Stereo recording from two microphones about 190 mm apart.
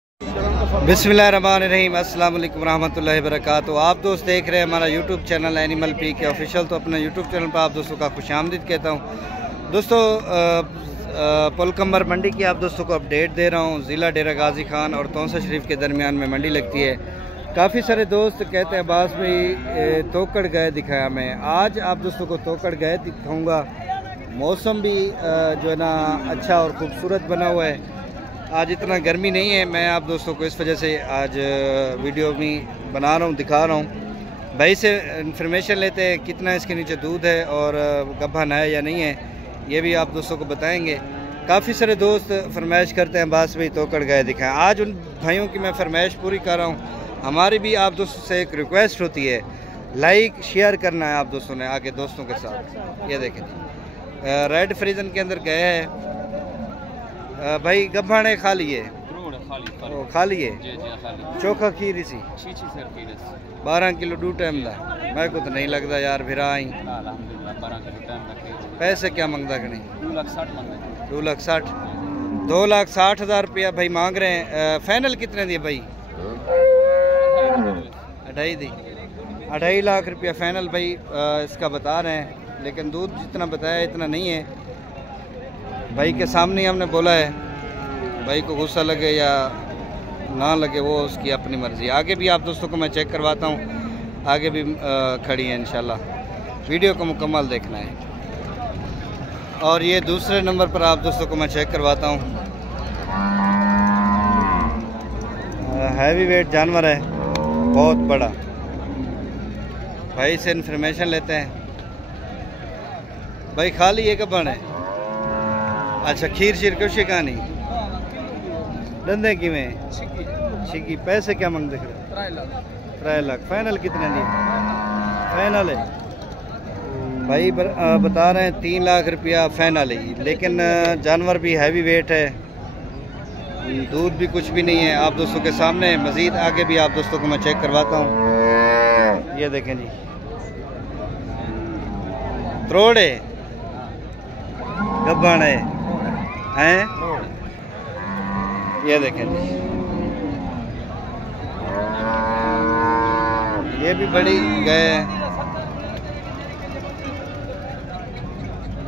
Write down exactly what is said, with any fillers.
बिस्मिल्लाहिर्रहमानिर्रहीम, अस्सलाम वालेकुम रहमतुल्लाहि व बरकातुहू। आप दोस्त देख रहे हैं हमारा यूट्यूब चैनल एनिमल पी के ऑफिशियल। तो अपना यूट्यूब चैनल पर आप दोस्तों का खुशामदीद कहता हूँ। दोस्तों पुलकम्बर मंडी की आप दोस्तों को अपडेट दे रहा हूँ। ज़िला डेरा गाजी खान और तौसा शरीफ के दरमियान में मंडी लगती है। काफ़ी सारे दोस्त कहते हैं अब्बास भाई तोकड़ गए दिखाया। मैं आज आप दोस्तों को तोकड़ गए दिखाऊँगा। मौसम भी जो है ना अच्छा और ख़ूबसूरत बना हुआ है। आज इतना गर्मी नहीं है। मैं आप दोस्तों को इस वजह से आज वीडियो में बना रहा हूँ, दिखा रहा हूँ। भाई से इन्फॉर्मेशन लेते हैं कितना इसके नीचे दूध है और गब्बन है या नहीं है, ये भी आप दोस्तों को बताएंगे। काफ़ी सारे दोस्त फरमाइश करते हैं बास भाई तोकड़ गए दिखाएं। आज उन भाइयों की मैं फरमाइश पूरी कर रहा हूँ। हमारी भी आप दोस्तों से एक रिक्वेस्ट होती है, लाइक शेयर करना है आप दोस्तों ने आगे दोस्तों के साथ। ये देखें जी, रेड फ्रीजन के अंदर गए हैं भाई। गब्बन है खाली है, खाली खाली है चोखा खीर इसी बारह किलो दो टाइम का। मैं को तो नहीं लगता यार फिर आई पैसे क्या मंगता कि नहीं? दो लाख साठ दो लाख साठ हज़ार रुपया भाई मांग रहे हैं। फाइनल कितने दिए भाई? अढ़ाई दी अढ़ाई लाख रुपया फाइनल भाई इसका बता रहे हैं। लेकिन दूध जितना बताया इतना नहीं है। भाई के सामने हमने बोला है, भाई को गुस्सा लगे या ना लगे वो उसकी अपनी मर्ज़ी। आगे भी आप दोस्तों को मैं चेक करवाता हूँ, आगे भी आ, खड़ी है इंशाल्लाह। वीडियो को मुकम्मल देखना है। और ये दूसरे नंबर पर आप दोस्तों को मैं चेक करवाता हूँ। हैवी वेट जानवर है, बहुत बड़ा। भाई से इन्फॉर्मेशन लेते हैं। भाई खाली है कब है? अच्छा खीर शीर कुछ कहानी धंधे की में छिकी। पैसे क्या मंग देख रहे? त्राई लाख फाइनल कितने दिए? फाइनल है भाई बर, आ, बता रहे हैं तीन लाख रुपया फाइनल है। लेकिन जानवर भी हैवी वेट है, दूध भी कुछ भी नहीं है आप दोस्तों के सामने। मज़ीद आगे भी आप दोस्तों को मैं चेक करवाता हूँ। ये देखें जी, त्रोड़े गब्बन है हैं। ये देखें जी, ये भी बड़ी गए।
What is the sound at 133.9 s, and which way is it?
Speech, centre (ahead or behind).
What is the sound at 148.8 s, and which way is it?
Speech, 5° left (ahead or behind).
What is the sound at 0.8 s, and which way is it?
A man's voice, centre (ahead or behind).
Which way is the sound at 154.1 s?
5° left (ahead or behind).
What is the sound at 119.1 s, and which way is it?
Speech, 5° right (ahead or behind).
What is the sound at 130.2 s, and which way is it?
Speech, 5° left (ahead or behind).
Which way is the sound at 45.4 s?
5° right (ahead or behind).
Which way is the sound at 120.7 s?
5° right (ahead or behind).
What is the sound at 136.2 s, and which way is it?
Speech, centre (ahead or behind).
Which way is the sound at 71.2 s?
5° left (ahead or behind).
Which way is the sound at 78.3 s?
Centre (ahead or behind).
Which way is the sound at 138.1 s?
45° right (ahead or behind).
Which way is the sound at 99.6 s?
Centre (ahead or behind).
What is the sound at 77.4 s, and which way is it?
Cattle, 30° right (ahead or behind).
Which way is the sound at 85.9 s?
10° left (ahead or behind).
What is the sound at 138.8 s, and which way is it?
Cattle, 50° right (ahead or behind).